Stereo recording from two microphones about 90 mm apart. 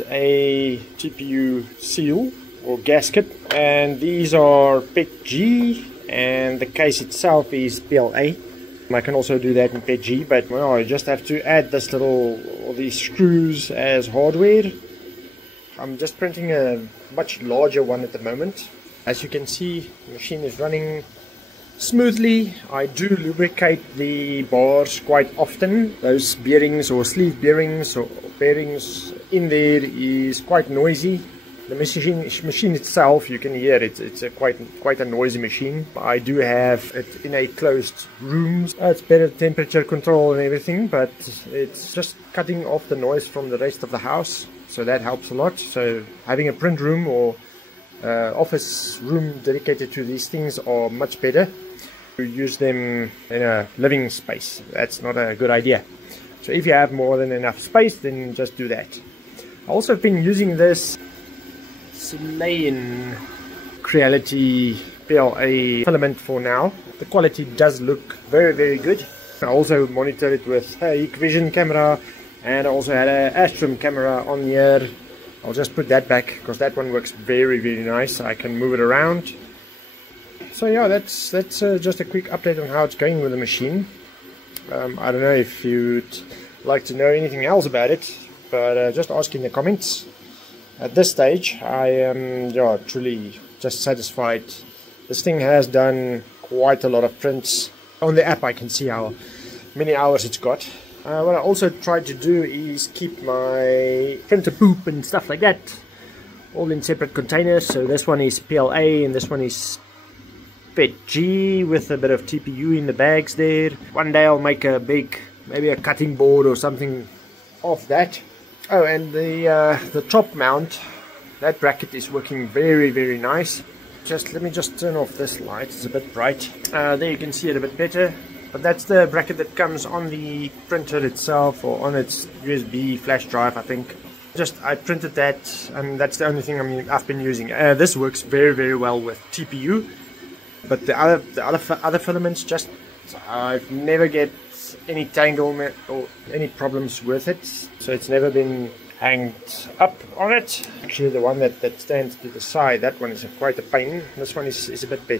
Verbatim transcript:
a G P U seal or gasket, and these are P E G G, and the case itself is P L A. I can also do that in P E G G, but well, I just have to add this little, all these screws as hardware. I'm just printing a much larger one at the moment. As you can see, the machine is running smoothly. I do lubricate the bars quite often. Those bearings or sleeve bearings or bearings in there is quite noisy. The machine machine itself, you can hear it, it's a quite quite a noisy machine. I do have it in a closed room. It's better temperature control and everything, but it's just cutting off the noise from the rest of the house, so that helps a lot. So having a print room or uh, office room dedicated to these things are much better. You use them in a living space, that's not a good idea. So if you have more than enough space, then just do that. I also have been using this Silean Creality P L A filament for now. The quality does look very very good. I also monitor it with a Hikvision camera, and I also had an Astrum camera on here. I'll just put that back because that one works very very nice. I can move it around. So yeah, that's that's uh, just a quick update on how it's going with the machine. Um, I don't know if you'd like to know anything else about it, but uh, just ask in the comments. At this stage, I am yeah, truly just satisfied. This thing has done quite a lot of prints. On the app I can see how many hours it's got. Uh, what I also tried to do is keep my printer poop and stuff like that all in separate containers. So this one is P L A and this one is P E G G with a bit of T P U in the bags there. One day I'll make a big, maybe a cutting board or something of that. Oh, and the uh, the top mount, that bracket is working very very nice. Just let me just turn off this light, it's a bit bright. Uh, there you can see it a bit better. But that's the bracket that comes on the printer itself, or on its U S B flash drive, I think. Just I printed that, and that's the only thing I mean I've been using. Uh, this works very very well with T P U, but the other the other other filaments, just I've never get any tanglement or any problems with it, so it's never been hanged up on it. Actually the one that, that stands to the side, that one is quite a pain. This one is, is a bit better.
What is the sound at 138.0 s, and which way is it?
Speech, 10° right (ahead or behind).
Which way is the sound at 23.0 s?
20° left (ahead or behind).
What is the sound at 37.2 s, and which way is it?
Speech, 35° left (ahead or behind).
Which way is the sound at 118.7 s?
25° left (ahead or behind).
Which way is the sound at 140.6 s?
Centre (ahead or behind).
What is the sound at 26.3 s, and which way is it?
Speech, 40° left (ahead or behind).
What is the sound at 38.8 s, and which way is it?
Speech, 40° left (ahead or behind).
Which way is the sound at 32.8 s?
20° left (ahead or behind).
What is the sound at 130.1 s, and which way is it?
Speech, 15° left (ahead or behind).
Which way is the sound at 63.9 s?
40° left (ahead or behind).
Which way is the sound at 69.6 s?
20° left (ahead or behind).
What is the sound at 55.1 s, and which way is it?
Speech, 35° left (ahead or behind).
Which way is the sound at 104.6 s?
30° left (ahead or behind).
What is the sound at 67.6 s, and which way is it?
Speech, 35° left (ahead or behind).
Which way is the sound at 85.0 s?
45° left (ahead or behind).